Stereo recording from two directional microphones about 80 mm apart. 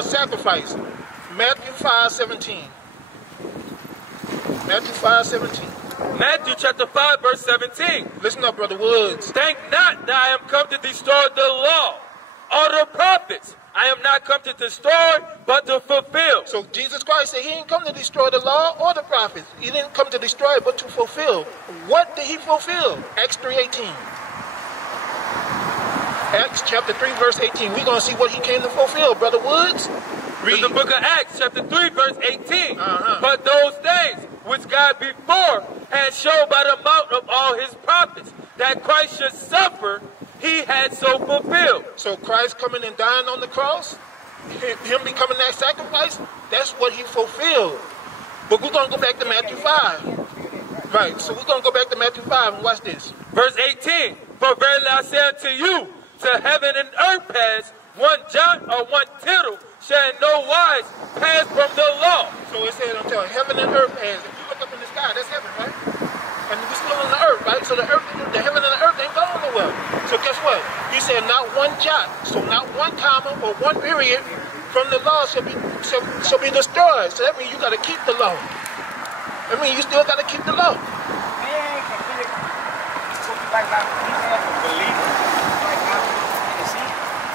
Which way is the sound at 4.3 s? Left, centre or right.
Right.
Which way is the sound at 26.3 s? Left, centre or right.
Right.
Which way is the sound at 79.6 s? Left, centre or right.
Right.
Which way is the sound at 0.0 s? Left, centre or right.
Right.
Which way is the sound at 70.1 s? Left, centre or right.
Right.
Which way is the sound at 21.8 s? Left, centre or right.
Right.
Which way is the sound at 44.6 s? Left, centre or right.
Right.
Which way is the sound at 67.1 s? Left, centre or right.
Right.